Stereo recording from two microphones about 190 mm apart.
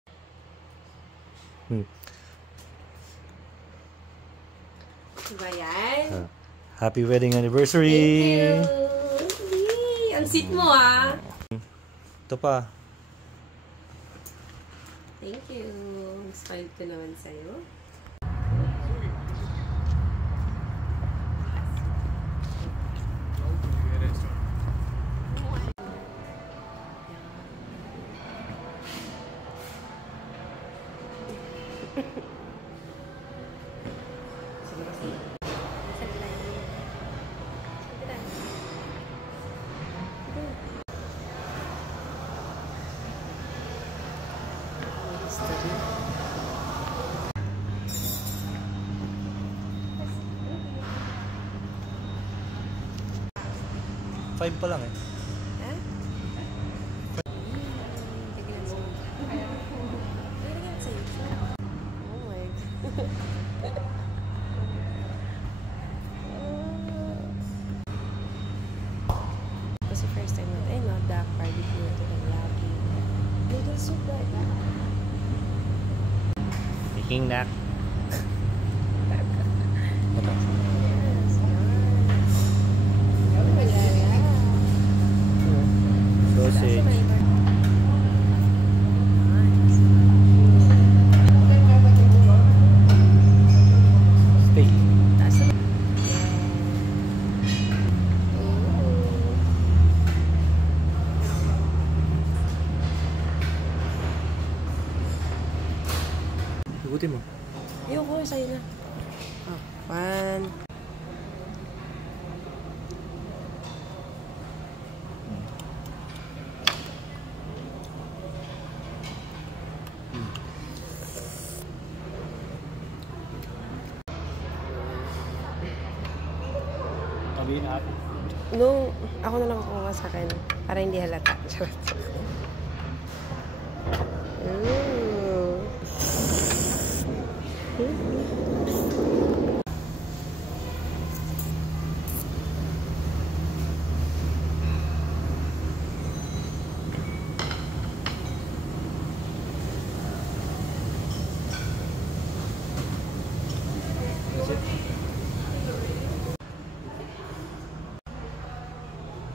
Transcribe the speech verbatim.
Hmm. Diba yan? Uh, happy wedding anniversary! Thank you! Ang sweet mo ah! Ito pa. Thank you! Smile ko naman sa'yo. Five pa lang eh. Ha? Oh my God. Kasi first time natin, ay no, dark party po ito ng lagi. Noodle soup ba? Speaking na. Sausage. Steak. Ikutin mo. Ayoko, sa'yo na. Oh, one. No, ako na lang kukuha sa akin para hindi halata. Ooh.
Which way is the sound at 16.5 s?
25° left (ahead or behind).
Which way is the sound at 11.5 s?
Centre (ahead or behind).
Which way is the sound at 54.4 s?
5° right (ahead or behind).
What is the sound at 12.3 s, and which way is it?
Speech, centre (ahead or behind).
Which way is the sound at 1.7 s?
5° left (ahead or behind).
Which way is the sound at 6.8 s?
5° right (ahead or behind).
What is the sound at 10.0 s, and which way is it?
A woman's voice, 25° left (ahead or behind).